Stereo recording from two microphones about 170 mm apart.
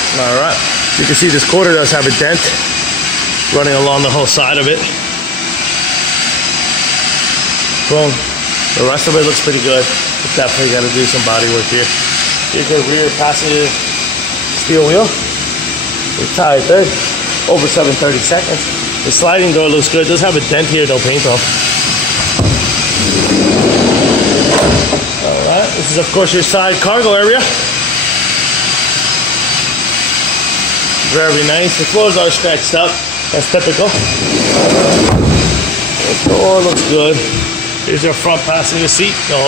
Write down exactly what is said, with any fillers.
All right, you can see this quarter does have a dent running along the whole side of it. Boom. The rest of it looks pretty good. It's definitely got to do some body work here. Here's the rear passenger steel wheel. It's tied there, over seven thirty seconds. The sliding door looks good. It does have a dent here, no paint though. All right, this is of course your side cargo area. Very nice. The floors are scratched up. That's typical. The door looks good. Here's your front passenger seat.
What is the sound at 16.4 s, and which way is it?
Speech, 20° left (ahead or behind).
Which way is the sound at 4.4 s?
45° left (ahead or behind).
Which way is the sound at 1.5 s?
15° left (ahead or behind).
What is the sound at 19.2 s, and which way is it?
Speech, 30° left (ahead or behind).